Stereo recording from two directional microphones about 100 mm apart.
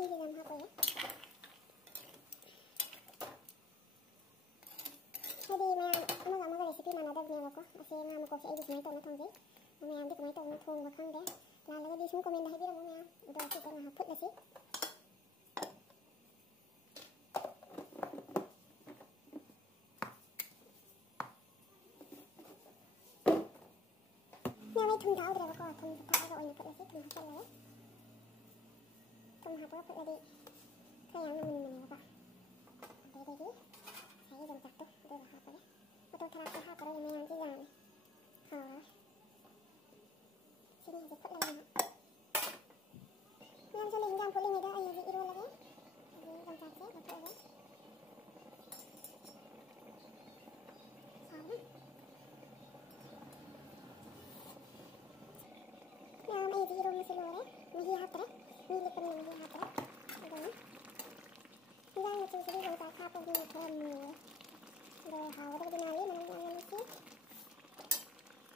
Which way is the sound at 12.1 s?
50° left (ahead or behind).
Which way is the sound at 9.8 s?
50° left (ahead or behind).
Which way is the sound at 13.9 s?
55° left (ahead or behind).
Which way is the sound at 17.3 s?
20° left (ahead or behind).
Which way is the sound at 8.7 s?
45° left (ahead or behind).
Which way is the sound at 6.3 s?
45° left (ahead or behind).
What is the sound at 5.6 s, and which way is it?
Dishes, 45° left (ahead or behind).